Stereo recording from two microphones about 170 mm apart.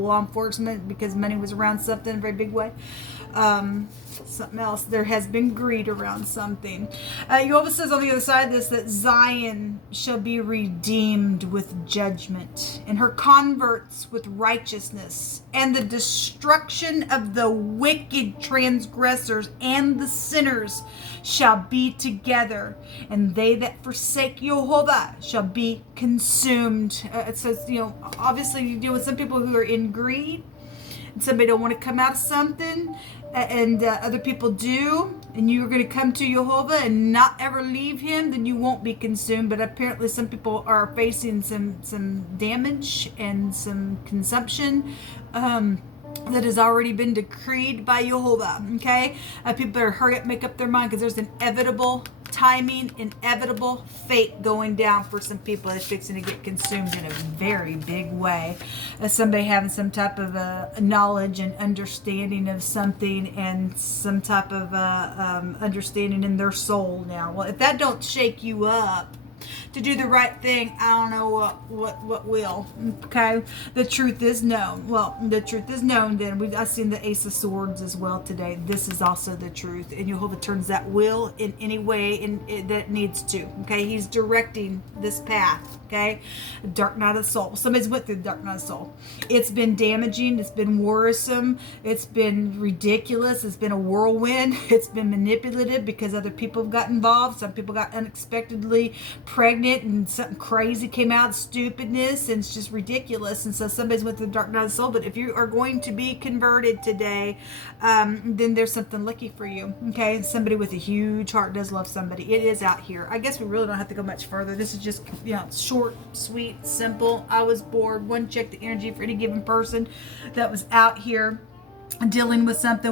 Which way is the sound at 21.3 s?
30° right (ahead or behind).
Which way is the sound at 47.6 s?
35° right (ahead or behind).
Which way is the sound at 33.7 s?
30° right (ahead or behind).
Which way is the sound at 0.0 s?
30° right (ahead or behind).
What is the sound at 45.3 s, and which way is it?
A woman's voice, 35° right (ahead or behind).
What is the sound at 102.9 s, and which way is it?
A woman's voice, 30° right (ahead or behind).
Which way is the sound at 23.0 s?
30° right (ahead or behind).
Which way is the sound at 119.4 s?
35° right (ahead or behind).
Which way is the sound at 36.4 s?
30° right (ahead or behind).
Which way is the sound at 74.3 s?
35° right (ahead or behind).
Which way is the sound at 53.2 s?
35° right (ahead or behind).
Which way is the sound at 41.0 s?
35° right (ahead or behind).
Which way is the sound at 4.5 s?
40° right (ahead or behind).